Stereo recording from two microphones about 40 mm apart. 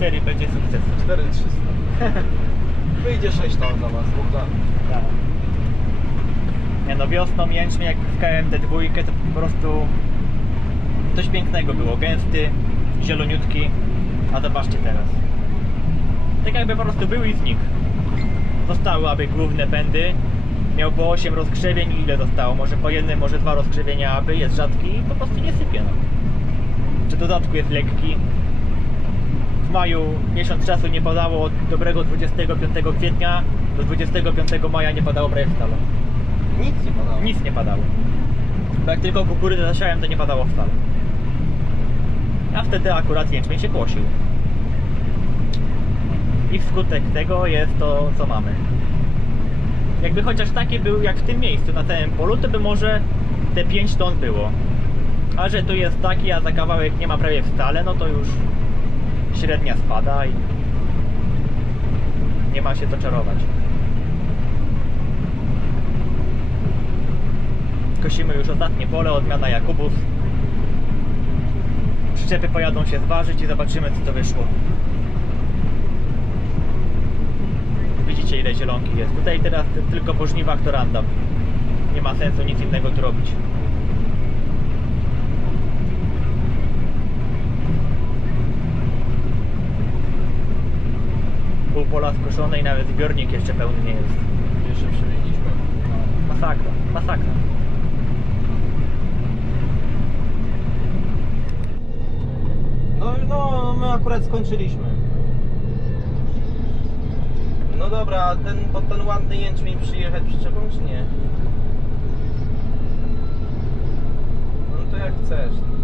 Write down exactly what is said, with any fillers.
cztery będzie sukces. cztery trzysta. Wyjdzie sześć ton za was, dwóch. Tak. Nie no, wiosną jęczmień jak w K M D dwa to po prostu coś pięknego było. Gęsty, zieloniutki, a zobaczcie teraz. Tak jakby po prostu był i znikł. Zostały aby główne pędy. Miał po osiem rozkrzewień i ile zostało? Może po jednym, może dwa rozkrzewienia aby, jest rzadki i po prostu nie sypie. No. Czy w dodatku jest lekki. W maju miesiąc czasu nie padało, od dobrego dwudziestego piątego kwietnia do dwudziestego piątego maja nie padało prawie wcale. Nic nie padało? Nic nie padało. Bo jak tylko kukurydzę zasiałem, to nie padało wcale. A wtedy akurat jęczmień się kłosił. I wskutek tego jest to, co mamy. Jakby chociaż taki był jak w tym miejscu, na całym polu, to by może te pięć ton było. A że tu jest taki, a za kawałek nie ma prawie wcale, no to już średnia spada i nie ma się co czarować. Kosimy już ostatnie pole, odmiana Jakubus. Przyczepy pojadą się zważyć i zobaczymy, co to wyszło. Widzicie, ile zielonki jest. Tutaj teraz tylko po żniwach to random. Nie ma sensu nic innego tu robić. Pół pola skoszone i nawet zbiornik jeszcze pełny nie jest. Jeszcze przywieźliśmy. No, masakra, masakra. No, no, my akurat skończyliśmy. No dobra, ten, pod ten ładny jęczmień przyjechać przyczepą, czy nie? No to jak chcesz.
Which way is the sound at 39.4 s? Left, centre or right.
Right.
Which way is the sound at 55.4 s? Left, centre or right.
Right.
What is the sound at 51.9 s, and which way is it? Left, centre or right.
Speech, right.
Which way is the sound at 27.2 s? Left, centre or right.
Right.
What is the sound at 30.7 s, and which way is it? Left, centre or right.
Speech, right.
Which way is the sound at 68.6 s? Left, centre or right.
Right.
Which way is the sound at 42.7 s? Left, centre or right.
Right.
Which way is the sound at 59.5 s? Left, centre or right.
Right.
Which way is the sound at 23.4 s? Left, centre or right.
Right.